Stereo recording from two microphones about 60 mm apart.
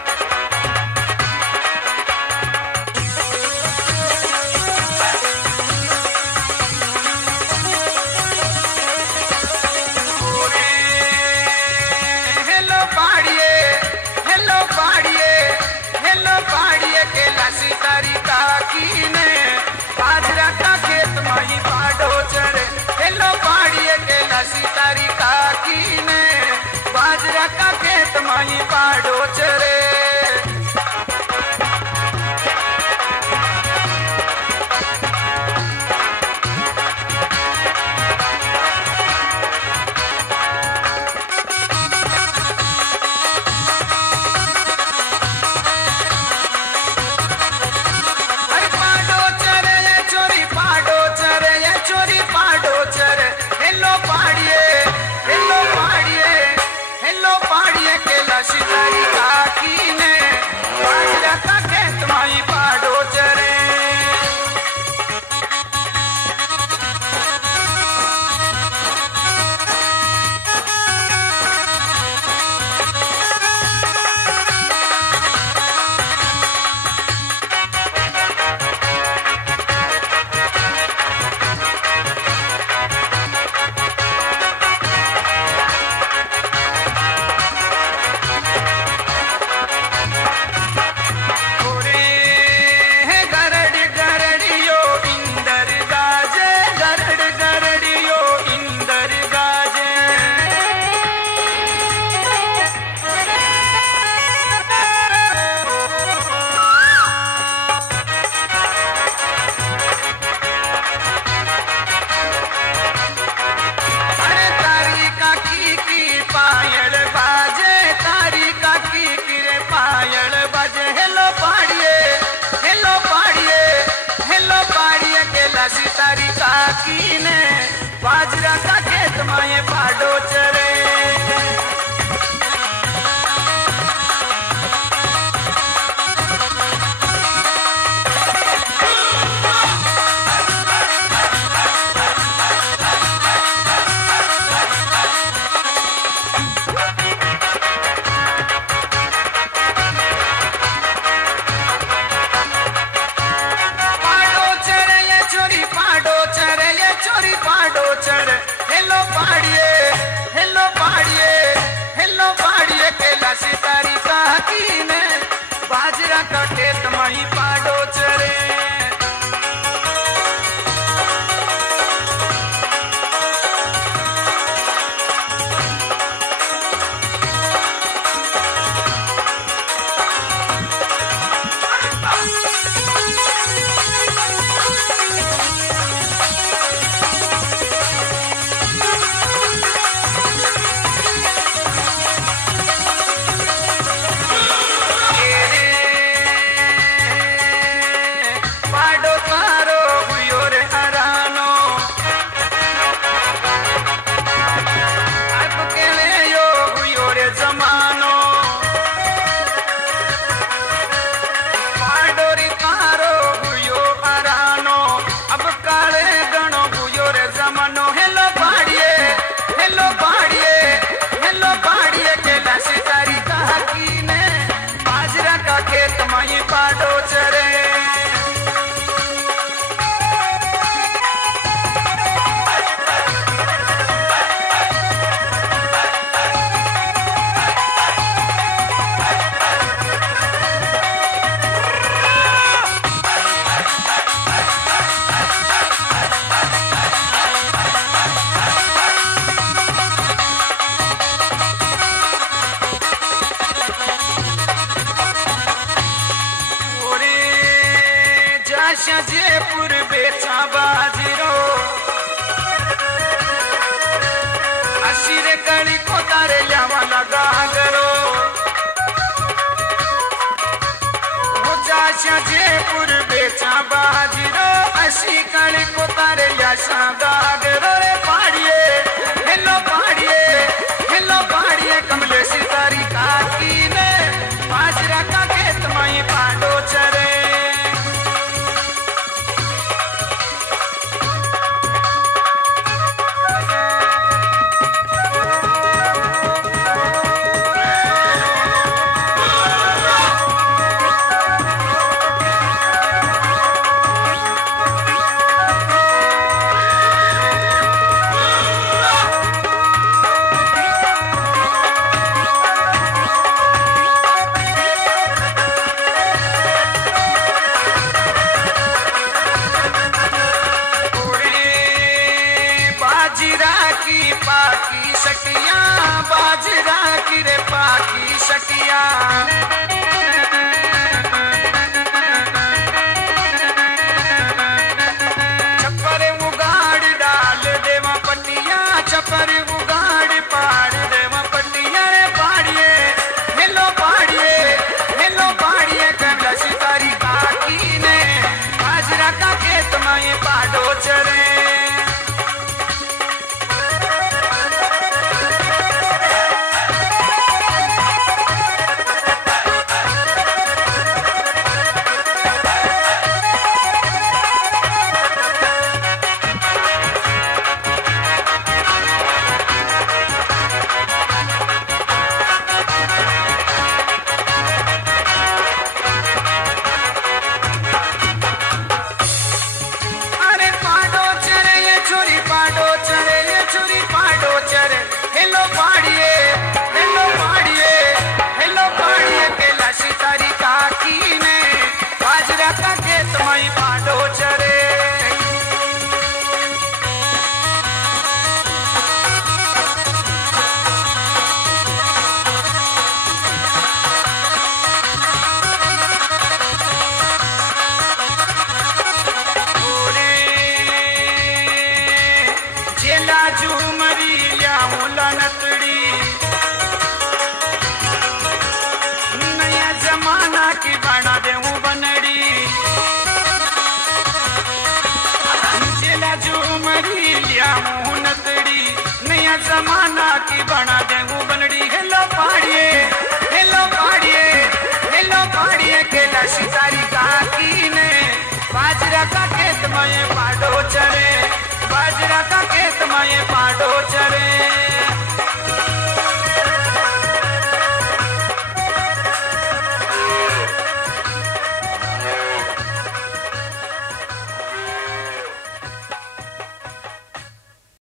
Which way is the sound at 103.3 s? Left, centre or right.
Right.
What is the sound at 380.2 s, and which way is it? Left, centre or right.
Music, right.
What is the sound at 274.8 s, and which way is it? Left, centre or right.
Music, right.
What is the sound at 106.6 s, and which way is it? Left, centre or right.
Music, right.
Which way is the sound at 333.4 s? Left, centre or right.
Right.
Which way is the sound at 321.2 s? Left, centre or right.
Right.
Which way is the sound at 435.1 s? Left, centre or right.
Right.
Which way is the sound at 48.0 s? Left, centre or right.
Right.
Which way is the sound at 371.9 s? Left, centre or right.
Right.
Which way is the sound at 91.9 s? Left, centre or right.
Right.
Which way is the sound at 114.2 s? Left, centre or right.
Right.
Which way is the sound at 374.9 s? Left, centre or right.
Right.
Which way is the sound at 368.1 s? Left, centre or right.
Right.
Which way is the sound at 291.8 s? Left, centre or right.
Right.